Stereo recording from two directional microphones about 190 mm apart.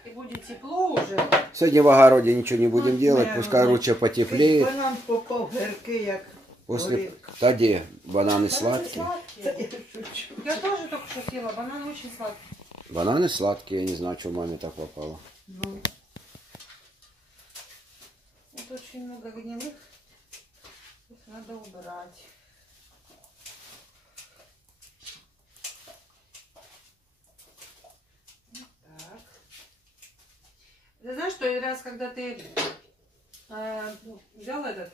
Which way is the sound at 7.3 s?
30° right (ahead or behind).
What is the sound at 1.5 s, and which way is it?
Speech, 15° right (ahead or behind).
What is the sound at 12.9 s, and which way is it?
Speech, 25° right (ahead or behind).